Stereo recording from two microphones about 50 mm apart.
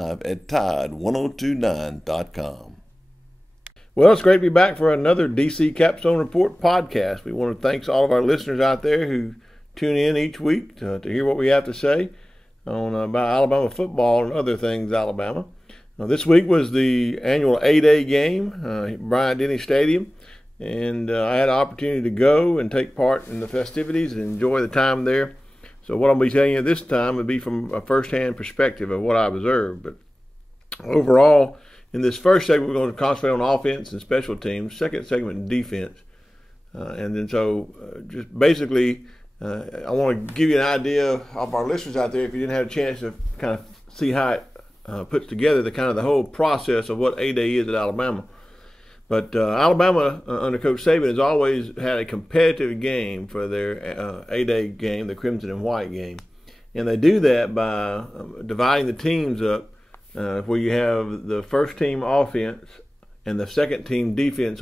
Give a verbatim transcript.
at Tide ten twenty-nine dot com. Well, it's great to be back for another D C Capstone Report podcast. We want to thank all of our listeners out there who tune in each week to, to hear what we have to say on uh, about Alabama football and other things Alabama. Now, this week was the annual A-Day game, uh, Bryant-Denny Stadium, and uh, I had an opportunity to go and take part in the festivities and enjoy the time there. So what I'll be telling you this time would be from a first-hand perspective of what I observed. But overall, in this first segment, we're going to concentrate on offense and special teams. Second segment, defense. Uh, and then so uh, just basically, uh, I want to give you an idea of our listeners out there, if you didn't have a chance to kind of see how it uh, puts together the kind of the whole process of what A-Day is at Alabama. But uh, Alabama, uh, under Coach Saban, has always had a competitive game for their uh, A-Day game, the Crimson and White game. And they do that by um, dividing the teams up, uh, where you have the first team offense and the second team defense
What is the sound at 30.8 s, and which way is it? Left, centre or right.
Speech, centre.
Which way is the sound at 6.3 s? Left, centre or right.
Centre.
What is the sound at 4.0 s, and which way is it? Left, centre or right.
Speech, centre.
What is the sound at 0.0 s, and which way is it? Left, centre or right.
Speech, centre.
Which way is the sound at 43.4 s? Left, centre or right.
Centre.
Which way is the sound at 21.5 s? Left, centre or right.
Centre.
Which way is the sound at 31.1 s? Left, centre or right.
Centre.